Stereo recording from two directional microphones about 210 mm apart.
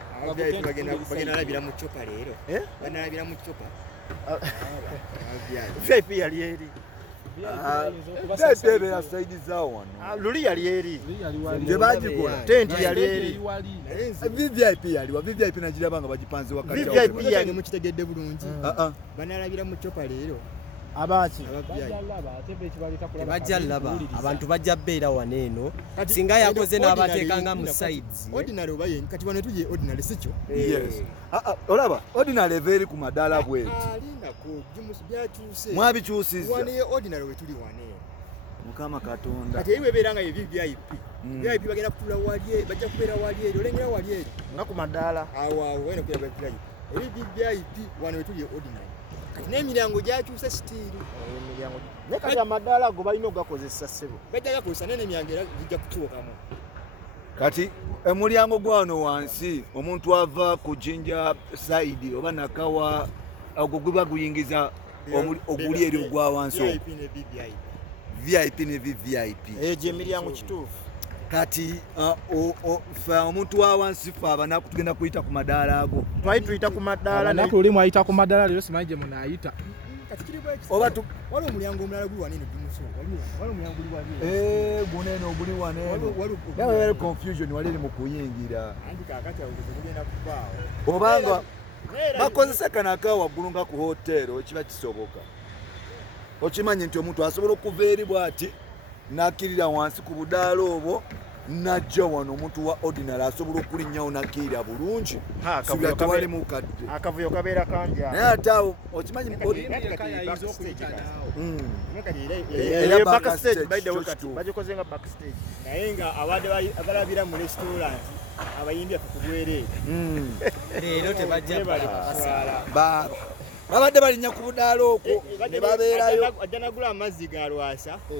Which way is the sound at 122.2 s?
45° left (ahead or behind).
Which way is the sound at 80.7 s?
25° left (ahead or behind).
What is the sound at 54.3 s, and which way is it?
Speech, 55° left (ahead or behind).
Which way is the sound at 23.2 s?
55° left (ahead or behind).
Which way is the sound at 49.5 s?
60° left (ahead or behind).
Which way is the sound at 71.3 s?
50° left (ahead or behind).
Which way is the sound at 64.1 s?
40° left (ahead or behind).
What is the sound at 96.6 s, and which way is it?
Speech, 20° left (ahead or behind).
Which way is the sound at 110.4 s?
50° right (ahead or behind).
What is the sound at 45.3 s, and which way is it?
Speech, 60° left (ahead or behind).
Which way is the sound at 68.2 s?
45° left (ahead or behind).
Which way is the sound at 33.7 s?
60° left (ahead or behind).